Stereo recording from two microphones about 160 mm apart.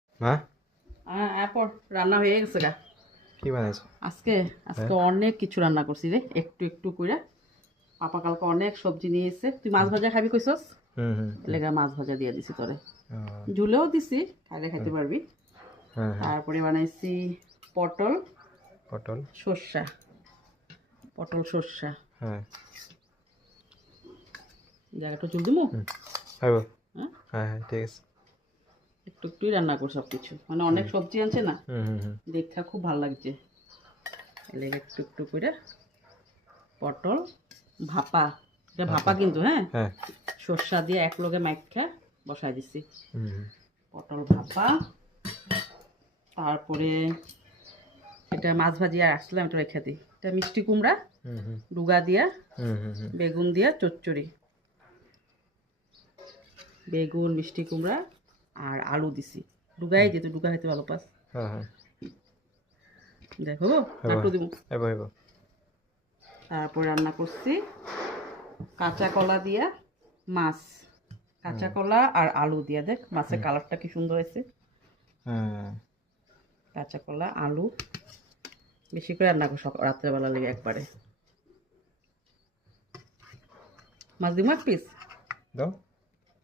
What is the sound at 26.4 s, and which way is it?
Speech, centre (ahead or behind).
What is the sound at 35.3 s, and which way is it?
Speech, 90° right.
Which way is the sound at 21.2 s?
60° right (ahead or behind).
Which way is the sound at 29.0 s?
40° right (ahead or behind).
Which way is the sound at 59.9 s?
90° right.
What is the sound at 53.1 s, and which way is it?
Speech, 90° right.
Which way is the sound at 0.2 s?
Centre (ahead or behind).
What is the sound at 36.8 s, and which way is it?
Speech, 75° right (ahead or behind).